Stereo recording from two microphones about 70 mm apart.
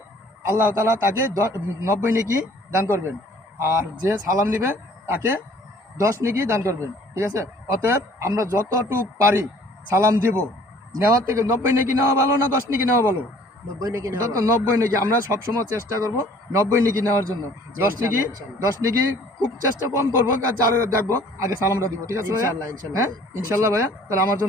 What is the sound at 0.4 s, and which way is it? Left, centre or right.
A man's voice, right.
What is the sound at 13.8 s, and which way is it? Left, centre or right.
Speech, right.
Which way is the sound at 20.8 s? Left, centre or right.
Right.